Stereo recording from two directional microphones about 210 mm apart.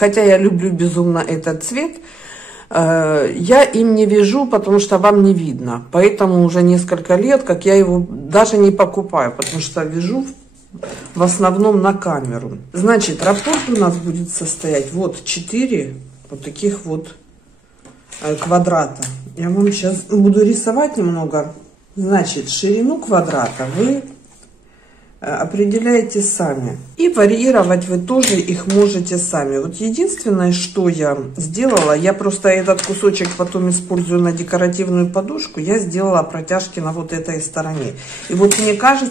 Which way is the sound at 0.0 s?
5° left (ahead or behind).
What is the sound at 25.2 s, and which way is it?
A man's voice, 10° left (ahead or behind).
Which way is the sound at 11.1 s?
Centre (ahead or behind).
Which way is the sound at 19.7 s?
15° left (ahead or behind).